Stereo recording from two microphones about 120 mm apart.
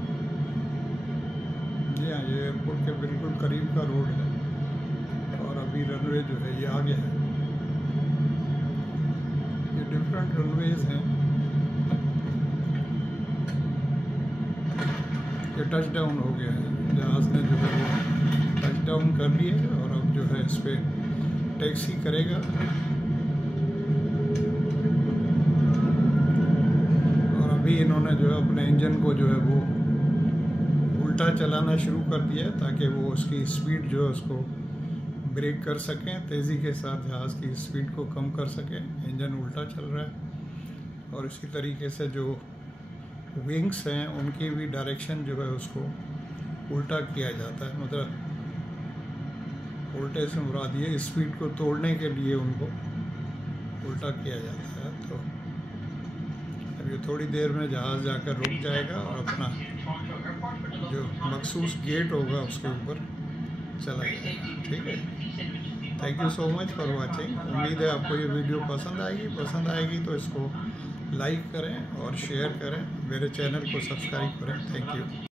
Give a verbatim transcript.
जी हाँ, ये एयरपोर्ट के बिल्कुल करीब का रोड है और अभी रनवे जो है ये आगे है। ये डिफरेंट रनवेज हैं। ये टच डाउन हो गया है, जहाज़ ने जो है वो टच डाउन कर लिए और अब जो है इस पर टैक्सी करेगा और अभी इन्होंने जो है अपने इंजन को जो है वो उल्टा चलाना शुरू कर दिया है ताकि वो उसकी स्पीड जो है उसको ब्रेक कर सकें, तेज़ी के साथ जहाज़ की स्पीड को कम कर सकें। इंजन उल्टा चल रहा है और इसी तरीके से जो विंग्स हैं उनकी भी डायरेक्शन जो है उसको उल्टा किया जाता है। मतलब उल्टे से मुराद ये स्पीड को तोड़ने के लिए उनको उल्टा किया जाता है। तो अभी थोड़ी देर में जहाज़ जाकर रुक जाएगा और अपना जो मखसूस गेट होगा उसके ऊपर चला जाएगा। ठीक है, thank you so much for watching. उम्मीद है आपको ये वीडियो पसंद आएगी। पसंद आएगी तो इसको लाइक करें और शेयर करें, मेरे चैनल को सब्सक्राइब करें। Thank you.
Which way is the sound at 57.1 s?
10° left (ahead or behind).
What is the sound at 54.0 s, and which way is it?
A man's voice, 5° left (ahead or behind).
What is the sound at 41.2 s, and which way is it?
A man's voice, 10° left (ahead or behind).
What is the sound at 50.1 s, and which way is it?
A man's voice, 10° left (ahead or behind).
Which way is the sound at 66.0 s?
10° left (ahead or behind).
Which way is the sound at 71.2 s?
10° left (ahead or behind).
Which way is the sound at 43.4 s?
10° left (ahead or behind).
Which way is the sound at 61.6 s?
10° left (ahead or behind).